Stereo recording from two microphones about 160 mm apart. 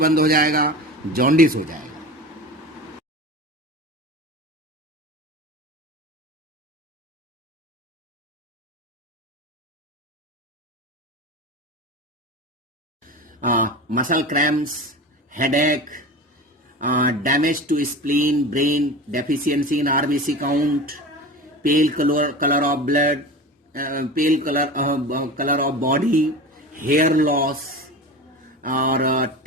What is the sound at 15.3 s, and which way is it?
Speech, 60° right (ahead or behind).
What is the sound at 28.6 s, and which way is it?
Speech, 60° right (ahead or behind).